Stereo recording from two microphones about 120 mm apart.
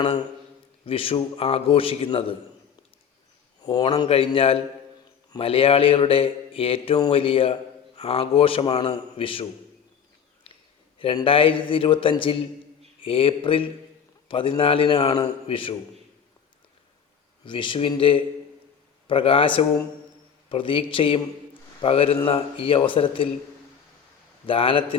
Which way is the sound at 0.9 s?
50° left (ahead or behind).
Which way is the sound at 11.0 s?
50° left (ahead or behind).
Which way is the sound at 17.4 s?
45° left (ahead or behind).